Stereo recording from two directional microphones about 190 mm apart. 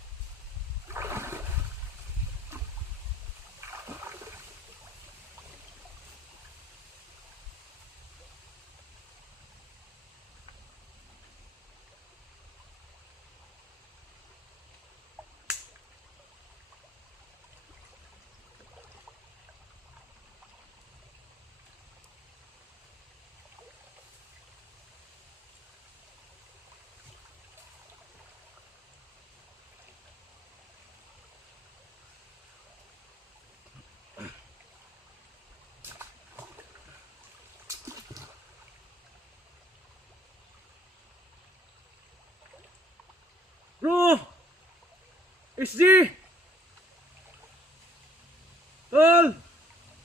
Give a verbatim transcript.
Bro! S G! Tol!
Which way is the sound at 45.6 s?
10° right (ahead or behind).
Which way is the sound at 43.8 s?
15° right (ahead or behind).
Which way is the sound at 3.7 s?
10° right (ahead or behind).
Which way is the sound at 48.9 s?
10° right (ahead or behind).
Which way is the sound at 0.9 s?
15° right (ahead or behind).